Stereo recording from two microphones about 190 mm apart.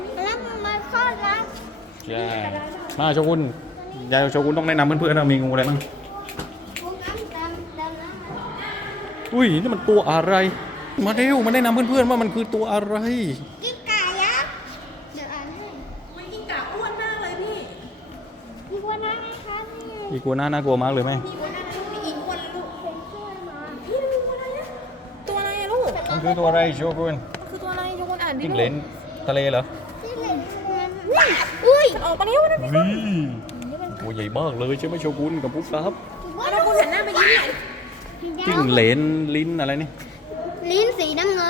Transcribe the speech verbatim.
แล้วมันคลอดแล้วใช่มาโชกุนยายโชกุนต้องแนะนำเพื่อนๆนะมีงูอะไรบ้างอุ้ยนี่มันตัวอะไรมาเร็วมาแนะนำเพื่อนๆว่ามันคือตัวอะไรกิ้งก่ายักษ์เดี๋ยวอ่านให้มันกิ้งก่าอ้วนมากเลยพี่อีกัวน่าไหมคะนี่อีกัวน่าน่ากลัวมากเลยไหมอีกัวน่าลูกอีกัวน่าลูกเป็นช่วยมาพี่ดูตัวอะไรอะตัวอะไรอะลูกมันคือตัวอะไรโชกุนมันคือตัวอะไรโชกุนอ่านดิจิ้งเหลนทะเลเหรอจิ้งเหลนทะเลอุ้ยออกมาแล้วนะพี่ตัวใหญ่มากเลยใช่ไหมโชกุนกับปุ๊บครับแล้วคุณหันหน้าไปยิ้มหน่อยจิ้งเหลนลิ้นอะไรนี่ลิ้นสีน้ำเงิน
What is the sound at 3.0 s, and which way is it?
A man's voice, 25° left (ahead or behind).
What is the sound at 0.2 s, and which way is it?
Children playing, 70° left (ahead or behind).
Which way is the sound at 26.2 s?
10° left (ahead or behind).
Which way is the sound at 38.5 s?
15° left (ahead or behind).